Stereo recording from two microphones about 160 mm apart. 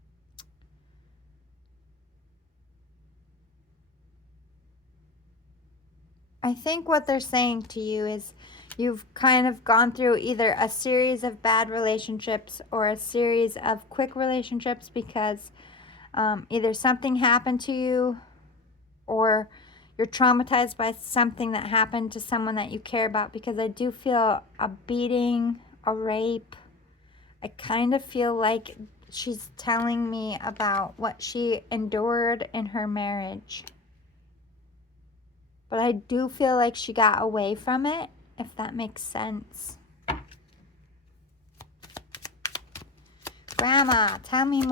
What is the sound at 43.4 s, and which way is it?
Speech, 25° left (ahead or behind).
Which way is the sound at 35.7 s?
30° left (ahead or behind).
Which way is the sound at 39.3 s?
25° left (ahead or behind).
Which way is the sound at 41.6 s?
25° left (ahead or behind).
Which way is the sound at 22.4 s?
30° left (ahead or behind).